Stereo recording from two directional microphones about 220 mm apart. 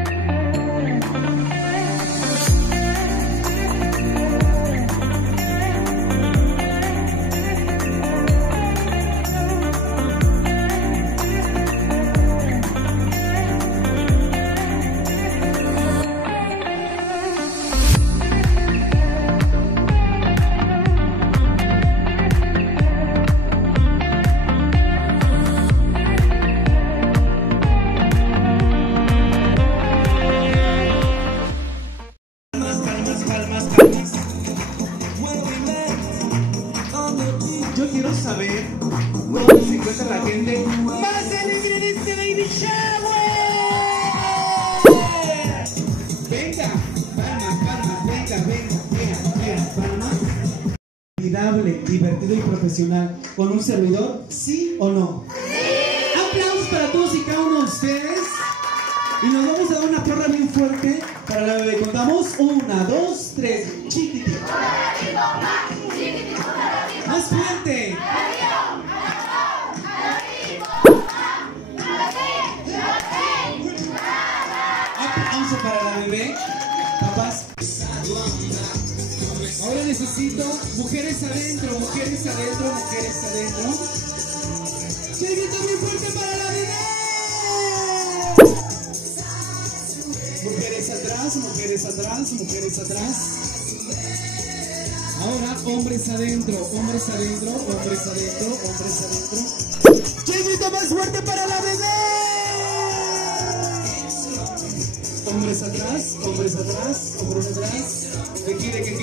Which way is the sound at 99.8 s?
Centre (ahead or behind).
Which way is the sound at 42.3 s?
25° left (ahead or behind).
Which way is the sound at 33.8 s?
Centre (ahead or behind).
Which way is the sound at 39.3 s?
10° left (ahead or behind).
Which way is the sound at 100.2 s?
20° right (ahead or behind).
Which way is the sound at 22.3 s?
Centre (ahead or behind).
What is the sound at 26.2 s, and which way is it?
Music, centre (ahead or behind).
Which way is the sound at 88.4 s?
Centre (ahead or behind).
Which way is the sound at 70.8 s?
Centre (ahead or behind).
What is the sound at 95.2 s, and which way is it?
Speech, 50° right (ahead or behind).